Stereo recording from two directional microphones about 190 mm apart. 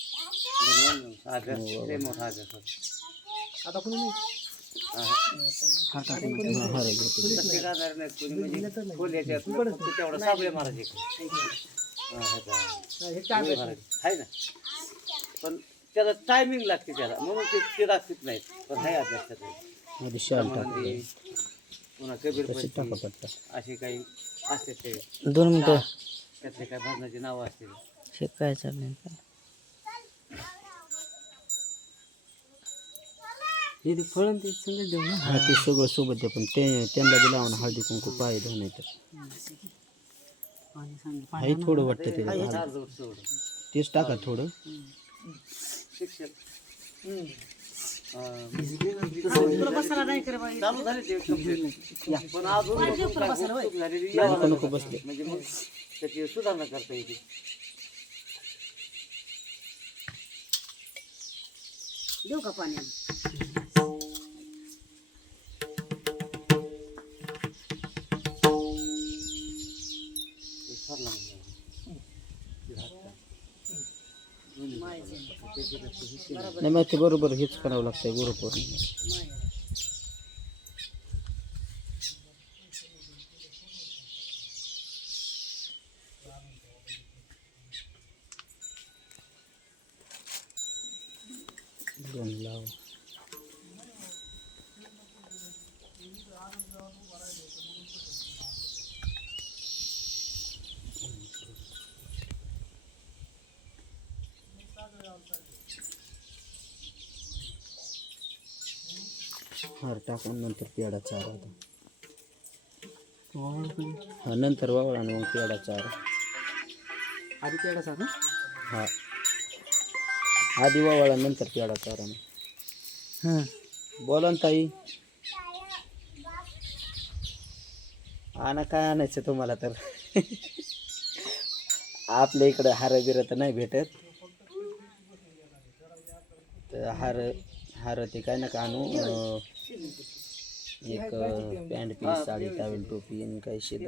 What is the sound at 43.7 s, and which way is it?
Speech, 35° right (ahead or behind).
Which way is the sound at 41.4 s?
35° right (ahead or behind).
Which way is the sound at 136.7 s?
5° right (ahead or behind).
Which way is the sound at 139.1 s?
15° right (ahead or behind).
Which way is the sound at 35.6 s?
30° right (ahead or behind).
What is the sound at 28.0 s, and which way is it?
Speech, 10° right (ahead or behind).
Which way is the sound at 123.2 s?
15° right (ahead or behind).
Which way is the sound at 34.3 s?
35° left (ahead or behind).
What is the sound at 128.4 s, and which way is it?
Speech, 10° right (ahead or behind).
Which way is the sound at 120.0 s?
Centre (ahead or behind).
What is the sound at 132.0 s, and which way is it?
Speech, 10° right (ahead or behind).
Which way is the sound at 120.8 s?
5° right (ahead or behind).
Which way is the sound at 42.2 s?
15° right (ahead or behind).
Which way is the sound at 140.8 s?
10° right (ahead or behind).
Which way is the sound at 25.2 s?
15° right (ahead or behind).